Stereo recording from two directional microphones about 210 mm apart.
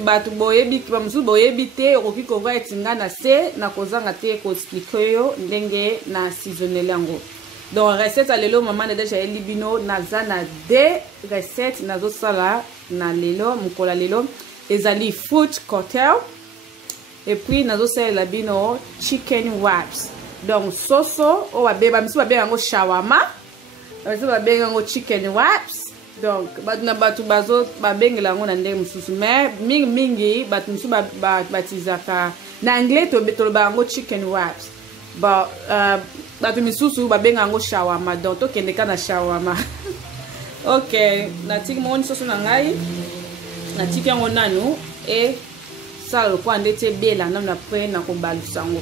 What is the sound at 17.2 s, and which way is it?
Speech, 20° right (ahead or behind).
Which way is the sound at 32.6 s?
15° right (ahead or behind).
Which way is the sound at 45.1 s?
25° right (ahead or behind).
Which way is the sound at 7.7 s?
25° right (ahead or behind).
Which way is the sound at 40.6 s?
25° right (ahead or behind).